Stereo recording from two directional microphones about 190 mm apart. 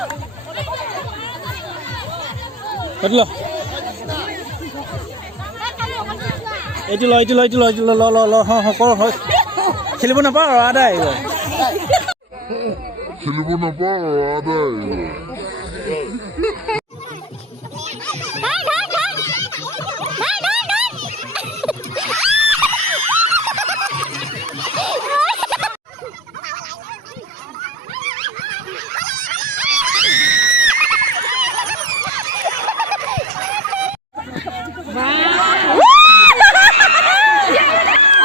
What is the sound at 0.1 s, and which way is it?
Chatter, 30° left (ahead or behind).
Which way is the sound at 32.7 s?
10° right (ahead or behind).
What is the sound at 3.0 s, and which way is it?
Speech, 30° right (ahead or behind).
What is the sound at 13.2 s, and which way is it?
A man's voice, 30° right (ahead or behind).